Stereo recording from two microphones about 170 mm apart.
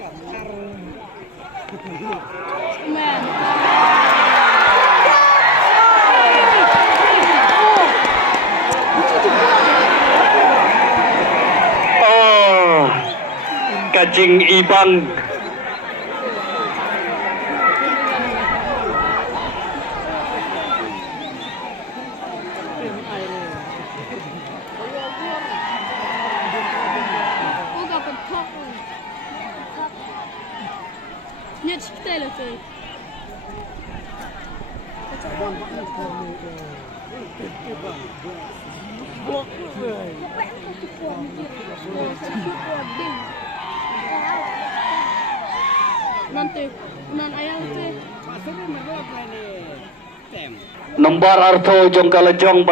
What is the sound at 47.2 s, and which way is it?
Speech, 50° left (ahead or behind).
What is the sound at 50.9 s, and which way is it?
A man's voice, 50° right (ahead or behind).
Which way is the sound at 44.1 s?
50° left (ahead or behind).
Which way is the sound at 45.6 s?
40° left (ahead or behind).